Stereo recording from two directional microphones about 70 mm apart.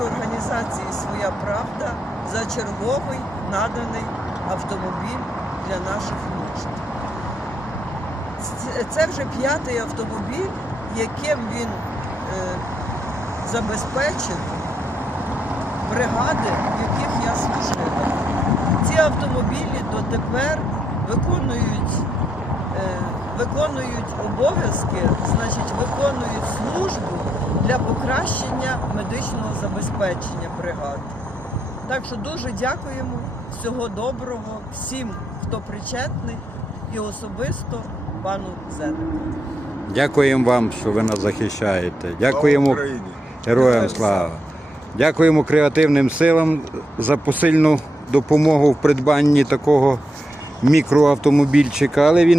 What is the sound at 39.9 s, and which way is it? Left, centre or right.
A man's voice, centre.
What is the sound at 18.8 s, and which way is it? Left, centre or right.
Vehicle, centre.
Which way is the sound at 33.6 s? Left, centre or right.
Left.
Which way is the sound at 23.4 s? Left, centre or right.
Centre.